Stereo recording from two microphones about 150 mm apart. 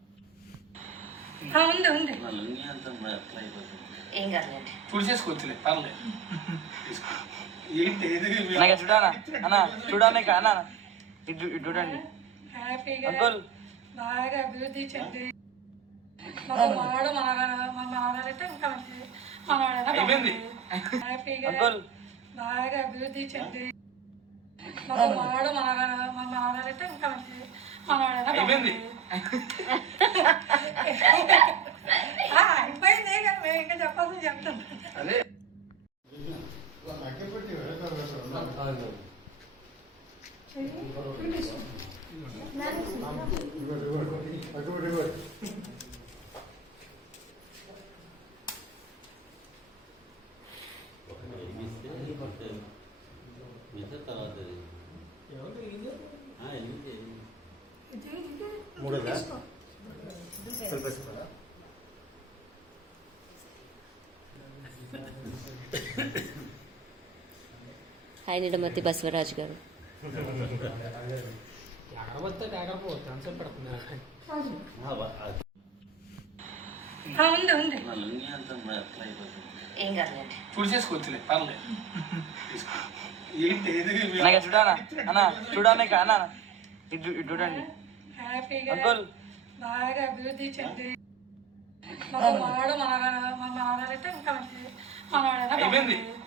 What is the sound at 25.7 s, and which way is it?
A woman's voice, 45° right (ahead or behind).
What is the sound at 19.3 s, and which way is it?
A woman's voice, 45° right (ahead or behind).